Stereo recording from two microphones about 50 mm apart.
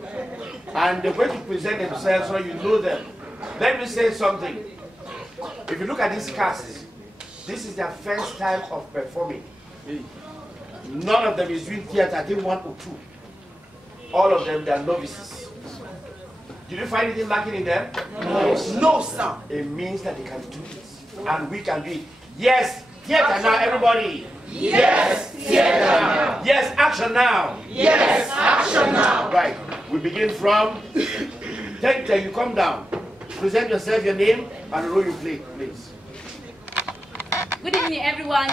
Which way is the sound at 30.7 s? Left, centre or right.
Centre.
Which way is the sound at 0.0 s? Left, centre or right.
Right.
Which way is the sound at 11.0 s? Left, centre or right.
Centre.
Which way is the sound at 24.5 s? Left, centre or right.
Right.